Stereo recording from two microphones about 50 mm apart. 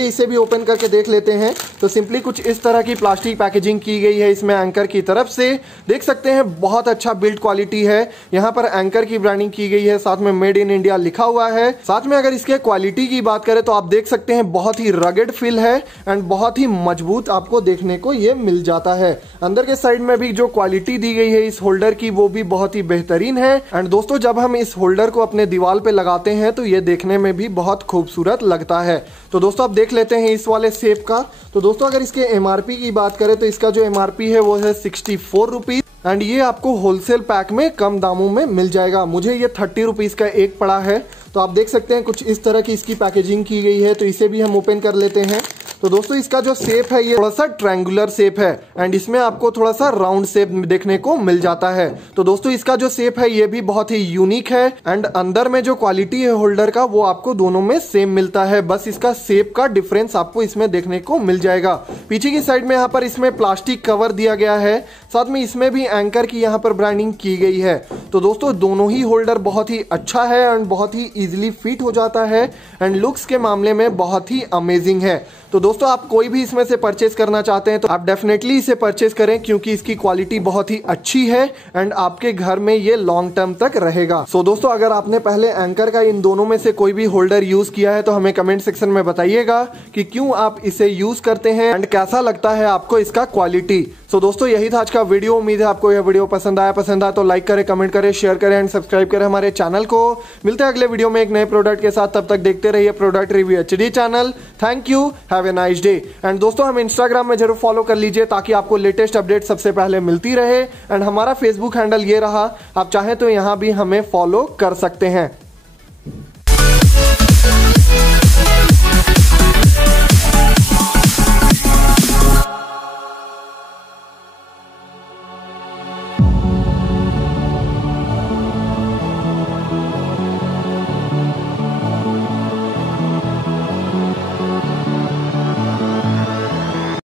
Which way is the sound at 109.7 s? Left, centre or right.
Right.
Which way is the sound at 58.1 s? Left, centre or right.
Centre.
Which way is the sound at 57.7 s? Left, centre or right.
Right.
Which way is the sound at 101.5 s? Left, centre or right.
Right.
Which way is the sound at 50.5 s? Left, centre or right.
Centre.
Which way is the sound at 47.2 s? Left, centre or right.
Centre.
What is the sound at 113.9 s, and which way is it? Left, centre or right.
Speech, centre.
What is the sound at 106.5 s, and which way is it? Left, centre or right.
Speech, right.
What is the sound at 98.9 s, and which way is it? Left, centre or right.
Speech, centre.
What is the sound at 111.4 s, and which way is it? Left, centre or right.
Speech, centre.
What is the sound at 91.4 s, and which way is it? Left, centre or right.
Speech, centre.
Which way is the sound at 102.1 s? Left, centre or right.
Centre.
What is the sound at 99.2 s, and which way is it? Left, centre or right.
Speech, centre.